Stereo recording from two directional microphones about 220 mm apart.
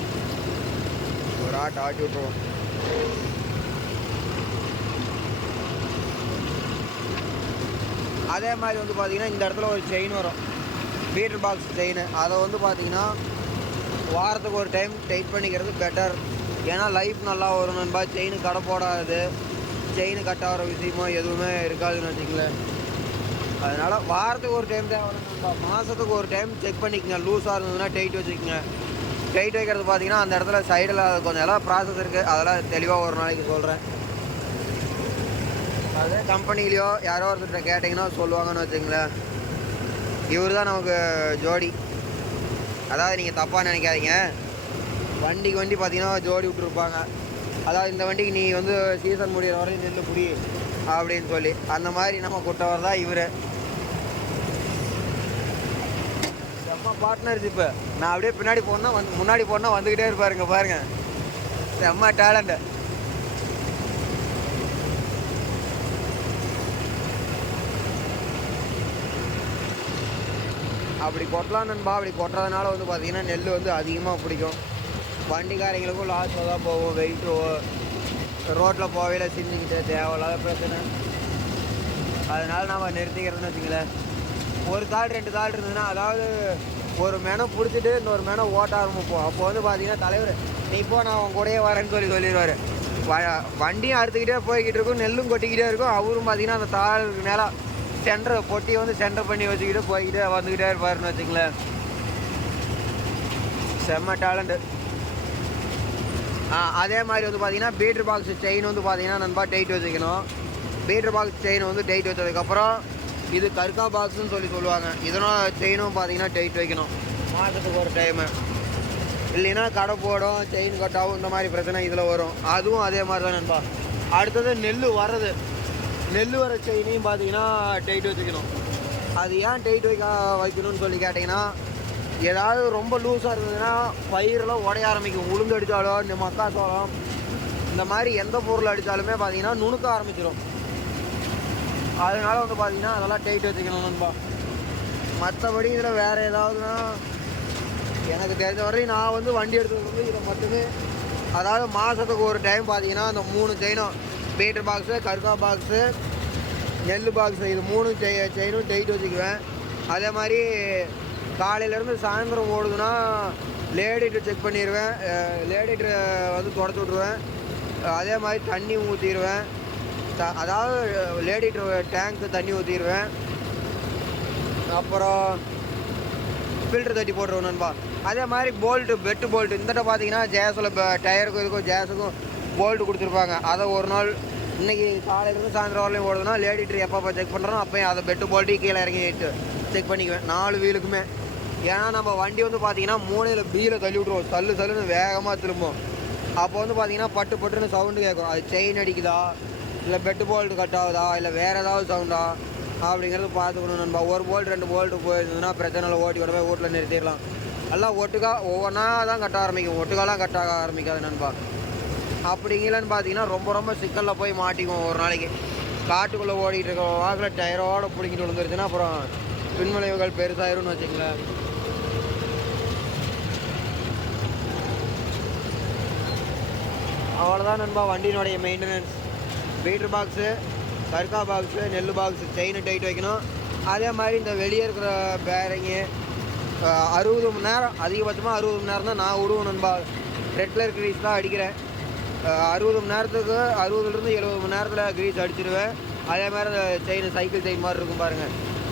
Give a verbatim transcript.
ஒரு ஆட்டை ஆட்டி விட்டுருவோம். அதே மாதிரி வந்து பார்த்திங்கன்னா இந்த இடத்துல ஒரு செயின் வரும், பீட்டர் பாக்ஸ் செயின். அதை வந்து பார்த்திங்கன்னா வாரத்துக்கு ஒரு டைம் டைட் பண்ணிக்கிறது பெட்டர். ஏன்னா லைஃப் நல்லா வரும் நண்பா. செயின் கடை போடாது, செயின் கட் ஆகிற விஷயமோ எதுவுமே இருக்காதுன்னு வச்சுங்களேன். அதனால் வாரத்துக்கு ஒரு டைம் தான் வரும் நண்பா. மாதத்துக்கு ஒரு டைம் செக் பண்ணிக்கங்க. லூஸாக இருந்ததுன்னா டைட் வச்சுக்கோங்க. டைட் வைக்கிறது பார்த்திங்கன்னா அந்த இடத்துல சைடில் கொஞ்சம் எல்லாம் ப்ராசஸ் இருக்குது, அதெல்லாம் தெளிவாக ஒரு நாளைக்கு சொல்கிறேன். அதே கம்பெனிலேயோ யாரோ ஒருத்தர் கேட்டிங்கன்னா சொல்லுவாங்கன்னு வச்சுங்களேன். இவர் தான் நமக்கு ஜோடி. அதாவது நீங்கள் தப்பாக நினைக்காதீங்க, வண்டிக்கு வண்டி பார்த்தீங்கன்னா ஜோடி விட்டுருப்பாங்க. அதாவது இந்த வண்டிக்கு நீ வந்து சீசன் முடிகிற வரையும் நின்று புடி அப்படின்னு சொல்லி, அந்த மாதிரி நம்ம கூட்டவர் தான் இவர். செம்ம பார்ட்னர்ஷிப்பு. நான் அப்படியே பின்னாடி போனால் வந்து முன்னாடி போனால் வந்துக்கிட்டே இருப்பாருங்க பாருங்கள். செம்ம டேலண்ட்டு. அப்படி கொட்டலாம் நண்பா. அப்படி கொட்டுறதுனால வந்து பார்த்திங்கன்னா நெல் வந்து அதிகமாக பிடிக்கும். வண்டிக்காரங்களுக்கும் லாஸில் தான் போகும். வெயிட்டு ரோட்டில் போவையில் சின்னிக்கிட்டு தேவையில்லாத பிரச்சனை. அதனால் நம்ம நிறுத்திக்கிறதுன்னு வச்சுங்களேன். ஒரு தாள் ரெண்டு தாள் இருந்ததுன்னா, அதாவது ஒரு மெனை பிடிச்சிட்டு இன்னொரு மெனை ஓட்ட ஆரம்பிப்போம். அப்போ வந்து பார்த்திங்கன்னா தலைவர் நீ இப்போ நான் அவன் கூடயே வரேன்னு சொல்லி சொல்லிடுவார். வ வண்டியும் அறுத்துக்கிட்டே போய்கிட்டு இருக்கும், நெல்லும் கொட்டிக்கிட்டே இருக்கும். அவரும் பார்த்திங்கன்னா அந்த தாளுக்கு நேரம் சென்டர் பொட்டியை வந்து சென்டர் பண்ணி வச்சுக்கிட்டு போய்கிட்டே வந்துக்கிட்டே இருப்பாருன்னு வச்சுங்களேன். செம்ம டேலண்ட்டு. அதே மாதிரி வந்து பார்த்திங்கன்னா பீட்டர் பாக்ஸ் செயின் வந்து பார்த்திங்கன்னா நண்பா டைட் வச்சுக்கணும். பீட்டர் பாக்ஸ் செயின் வந்து டைட் வச்சதுக்கப்புறம் இது கர்கா பாக்ஸ்ன்னு சொல்லி சொல்லுவாங்க. இதனால் செயினும் பார்த்திங்கன்னா டைட் வைக்கணும் மாதத்துக்கு ஒரு டைமு. இல்லைன்னா கடை போடும், செயின் கட்டாகும், இந்த மாதிரி பிரச்சனை இதில் வரும். அதுவும் அதே மாதிரி தான் நண்பா. அடுத்தது நெல் வர்றது, நெல் வர செயினையும் பார்த்திங்கன்னா டைட் வச்சுக்கணும். அது ஏன் டைட் வைக்க வைக்கணும்னு சொல்லி கேட்டிங்கன்னா, ஏதாவது ரொம்ப லூஸாக இருந்ததுன்னா பயிரெலாம் உடைய ஆரம்பிக்கும். உளுந்து அடித்தாலும் இந்த மக்காச்சோளம் இந்த மாதிரி எந்த பொருள் அடித்தாலுமே பார்த்திங்கன்னா நுணுக்க ஆரம்பிச்சிடும். அதனால் வந்து பார்த்திங்கன்னா அதெல்லாம் டைட் வச்சுக்கணும் நண்பா. மற்றபடி இதில் வேறு ஏதாவதுன்னா எனக்கு தெரிஞ்ச வரையும் நான் வந்து வண்டி எடுத்தது வந்து இதை மட்டுமே, அதாவது மாதத்துக்கு ஒரு டைம் பார்த்திங்கன்னா அந்த மூணு செயினும் பீட்டர் பாக்ஸு, கர்கா பாக்ஸு, நெல் பாக்ஸு, இது மூணு செய் செயினும் டைட் வச்சுக்குவேன். அதே மாதிரி காலையிலேருந்து சாயந்தரம் ஓடுதுன்னா லேடிட்டர் செக் பண்ணிடுவேன். லேடிட்டரை வந்து தொடச்சி விட்ருவேன். அதே மாதிரி தண்ணி ஊற்றிடுவேன். த அதாவது லேடிட்டர் டேங்க்கு தண்ணி ஊற்றிடுவேன். அப்புறம் ஃபில்ட்ரு தட்டி போட்டுருவேன் நண்பா. அதே மாதிரி போல்ட்டு, பெட்டு போல்ட்டு, இந்தட்ட பார்த்தீங்கன்னா ஜேஸில் டயருக்கும் இதுக்கும் ஜேஸுக்கும் போல்ட்டு கொடுத்துருப்பாங்க. அதை ஒரு நாள் இன்றைக்கி காலையிலேருந்து சாயந்தரம் வரலையும் ஓடுதுன்னா லேடிட்டர் எப்போ செக் பண்ணுறோம் அப்போயும் அதை பெட்டு போல்ட்டு கீழே இறங்கிட்டு செக் பண்ணிக்குவேன் நாலு வீலுக்குமே. ஏன்னா நம்ம வண்டி வந்து பார்த்திங்கன்னா மூணையில் பீயில் தள்ளி விட்ருவோம், சல்லு சல்லுன்னு வேகமாக திரும்பும். அப்போ வந்து பார்த்திங்கன்னா பட்டு பட்டுன்னு சவுண்டு கேட்கும். அது செயின் அடிக்குதா, இல்லை பெட்டு போல்ட்டு கட் ஆகுதா, இல்லை வேறு ஏதாவது சவுண்டா அப்படிங்கிறது பார்த்துக்கணும் நண்பா. ஒரு போல்ட் ரெண்டு போல்ட்டு போயிருந்ததுன்னா பிரச்சனை ஓட்டி கொண்டு போய் வீட்டில் நிறுத்திடலாம். எல்லாம் ஒட்டுக்கா ஒவ்வொன்றா தான் கட்ட ஆரம்பிக்கும், ஒட்டுக்காலாம் கட்டாக ஆரம்பிக்காது நண்பா. அப்படிங்கலன்னு பார்த்தீங்கன்னா ரொம்ப ரொம்ப சிக்கலில் போய் மாட்டிக்குவோம். ஒரு நாளைக்கு காட்டுக்குள்ளே ஓடிட்டு இருக்க வாக்கில் டயரோடு பிடிக்கிட்டு விழுந்துருச்சுன்னா அப்புறம் பின்விளைவுகள் பெருசாயிரும்னு வச்சுங்களேன். அவ்வளோதான் நண்பா வண்டியினுடைய மெயின்டெனன்ஸ். பீட்டர் பாக்ஸு, கர்கா பாக்ஸு, நெல் பாக்ஸு, செயினு டைட் வைக்கணும். அதே மாதிரி இந்த வெளியே இருக்கிற பேரிங்கு அறுபது மணி நேரம், அதிகபட்சமாக அறுபது மணி நேரம் தான் நான் விடுவேன் நண்பா. ரெட்லர் கிரீஸ் தான் அடிக்கிறேன். அறுபது மணி நேரத்துக்கு அறுபதுலேருந்து எழுபது மணி நேரத்தில் கிரீஸ் அடிச்சிடுவேன். அதே மாதிரி அந்த செயின் சைக்கிள் செயின் மாதிரி இருக்கும் பாருங்கள்,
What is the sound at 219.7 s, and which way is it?
Speech, 5° right (ahead or behind).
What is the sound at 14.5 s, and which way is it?
Speech, 10° right (ahead or behind).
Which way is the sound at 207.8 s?
25° left (ahead or behind).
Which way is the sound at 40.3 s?
10° left (ahead or behind).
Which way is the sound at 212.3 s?
20° left (ahead or behind).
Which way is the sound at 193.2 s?
25° left (ahead or behind).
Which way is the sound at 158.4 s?
20° right (ahead or behind).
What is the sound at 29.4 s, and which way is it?
Speech, 5° right (ahead or behind).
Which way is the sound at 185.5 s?
10° left (ahead or behind).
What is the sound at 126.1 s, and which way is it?
Speech, 20° left (ahead or behind).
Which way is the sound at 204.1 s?
25° left (ahead or behind).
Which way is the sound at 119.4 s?
10° left (ahead or behind).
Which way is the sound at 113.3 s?
20° left (ahead or behind).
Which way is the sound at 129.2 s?
25° left (ahead or behind).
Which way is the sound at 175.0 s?
10° right (ahead or behind).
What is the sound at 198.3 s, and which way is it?
Speech, 20° left (ahead or behind).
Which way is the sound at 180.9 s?
10° left (ahead or behind).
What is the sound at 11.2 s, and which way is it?
Speech, 10° right (ahead or behind).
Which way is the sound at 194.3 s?
15° left (ahead or behind).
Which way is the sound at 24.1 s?
5° right (ahead or behind).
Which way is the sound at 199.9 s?
20° left (ahead or behind).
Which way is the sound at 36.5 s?
15° left (ahead or behind).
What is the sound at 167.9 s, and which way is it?
Speech, centre (ahead or behind).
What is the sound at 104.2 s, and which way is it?
Speech, 5° left (ahead or behind).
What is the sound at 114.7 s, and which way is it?
Speech, 5° left (ahead or behind).